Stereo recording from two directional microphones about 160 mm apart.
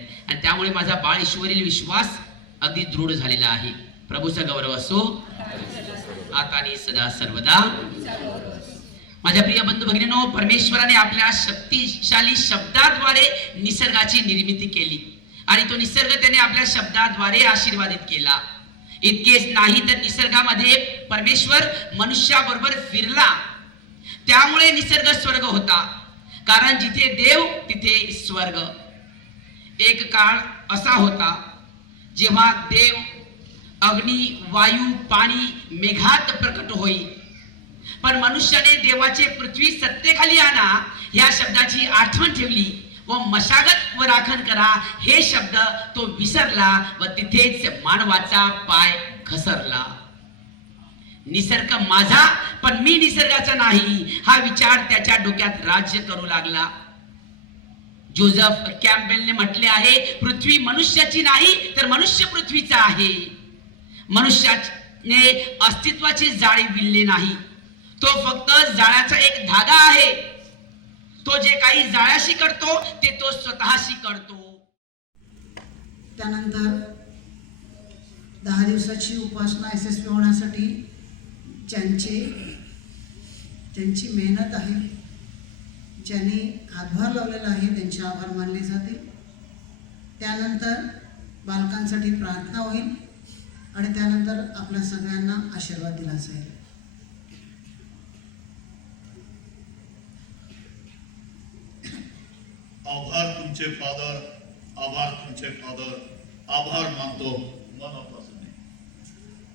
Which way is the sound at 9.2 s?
10° right (ahead or behind).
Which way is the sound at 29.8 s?
10° right (ahead or behind).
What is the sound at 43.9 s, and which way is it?
A man's voice, 10° right (ahead or behind).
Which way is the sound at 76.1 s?
10° right (ahead or behind).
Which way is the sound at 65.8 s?
10° right (ahead or behind).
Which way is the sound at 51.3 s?
10° right (ahead or behind).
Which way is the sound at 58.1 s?
10° right (ahead or behind).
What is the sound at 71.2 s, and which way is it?
A woman's voice, 10° right (ahead or behind).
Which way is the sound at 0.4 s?
10° right (ahead or behind).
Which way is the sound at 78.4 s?
15° right (ahead or behind).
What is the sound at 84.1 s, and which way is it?
A woman's voice, 20° right (ahead or behind).